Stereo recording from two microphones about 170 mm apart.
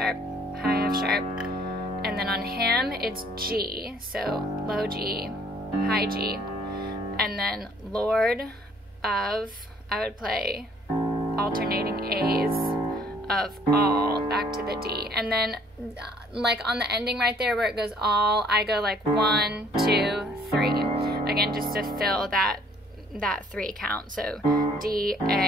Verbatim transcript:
sharp, high F sharp. And then on him, it's G, so low G, high G. And then Lord of, I would play alternating A's of all back to the D. And then like on the ending right there where it goes all, I go like one, two, three. Again, just to fill that, that three count. So D, A,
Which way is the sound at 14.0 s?
70° right (ahead or behind).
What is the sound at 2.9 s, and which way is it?
Speech, 60° right (ahead or behind).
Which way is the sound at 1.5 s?
65° right (ahead or behind).